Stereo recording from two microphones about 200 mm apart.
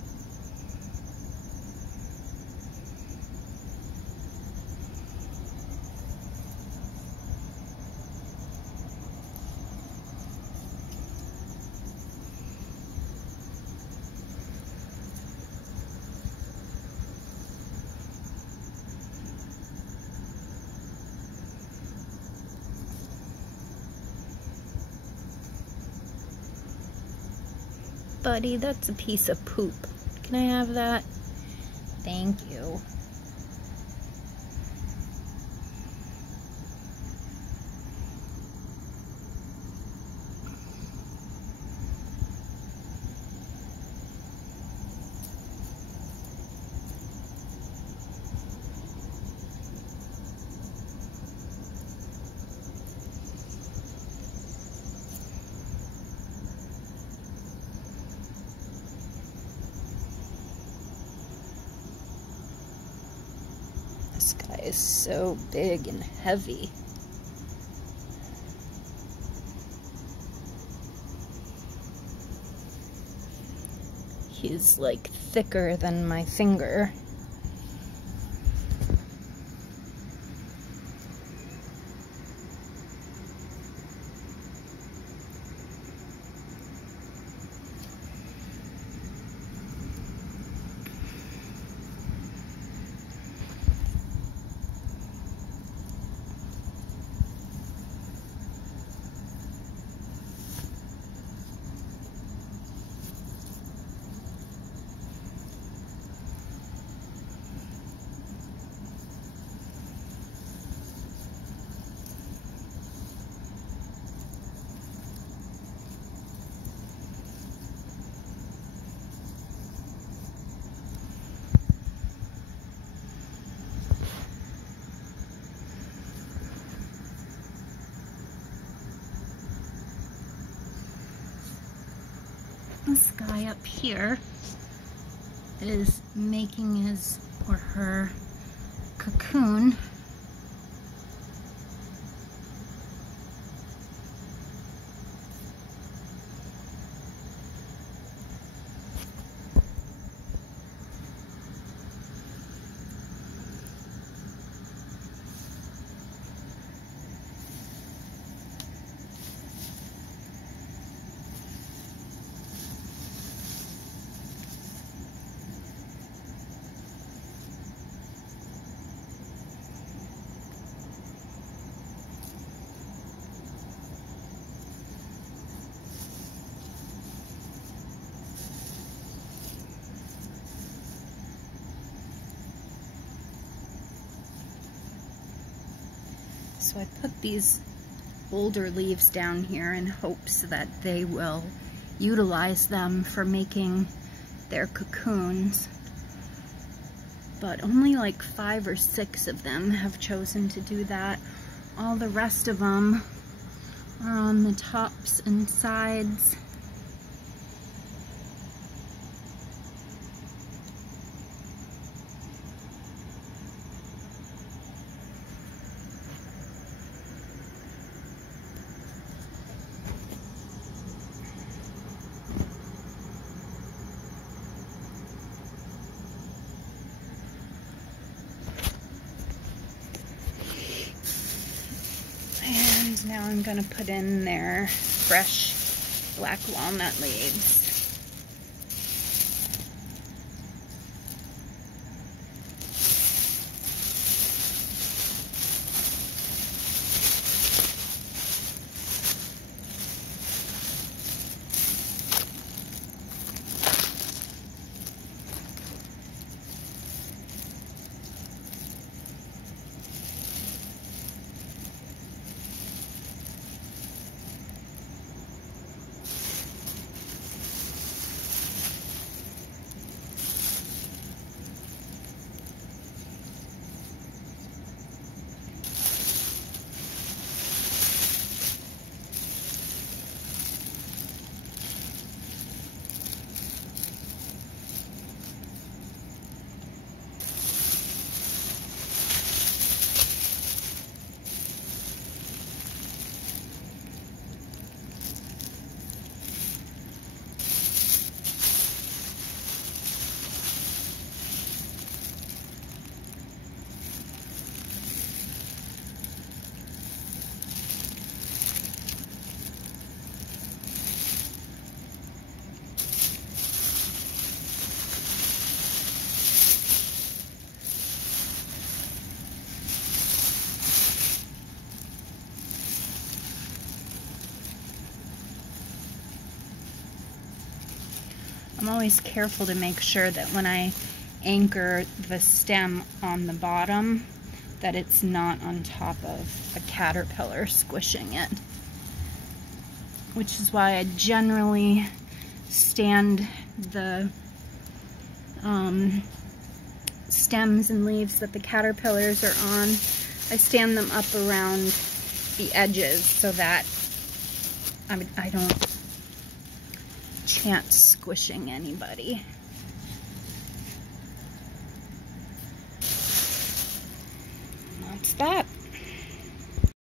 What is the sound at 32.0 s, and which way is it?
A child's voice, 5° right (ahead or behind).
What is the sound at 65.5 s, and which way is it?
Speech, centre (ahead or behind).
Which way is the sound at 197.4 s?
10° left (ahead or behind).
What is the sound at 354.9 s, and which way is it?
Speech, 10° left (ahead or behind).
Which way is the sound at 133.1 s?
5° right (ahead or behind).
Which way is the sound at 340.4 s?
5° left (ahead or behind).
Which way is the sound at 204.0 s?
20° right (ahead or behind).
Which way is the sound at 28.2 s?
10° right (ahead or behind).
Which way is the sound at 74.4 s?
Centre (ahead or behind).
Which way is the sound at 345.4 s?
Centre (ahead or behind).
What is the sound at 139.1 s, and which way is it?
Speech, centre (ahead or behind).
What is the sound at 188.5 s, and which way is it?
Speech, 20° left (ahead or behind).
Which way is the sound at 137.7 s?
5° right (ahead or behind).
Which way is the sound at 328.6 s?
5° left (ahead or behind).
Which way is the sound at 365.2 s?
5° left (ahead or behind).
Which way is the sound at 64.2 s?
Centre (ahead or behind).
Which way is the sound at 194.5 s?
Centre (ahead or behind).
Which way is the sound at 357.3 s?
15° left (ahead or behind).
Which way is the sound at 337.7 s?
10° left (ahead or behind).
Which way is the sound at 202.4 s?
10° right (ahead or behind).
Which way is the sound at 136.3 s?
5° left (ahead or behind).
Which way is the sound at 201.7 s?
5° right (ahead or behind).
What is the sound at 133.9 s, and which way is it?
A woman's voice, centre (ahead or behind).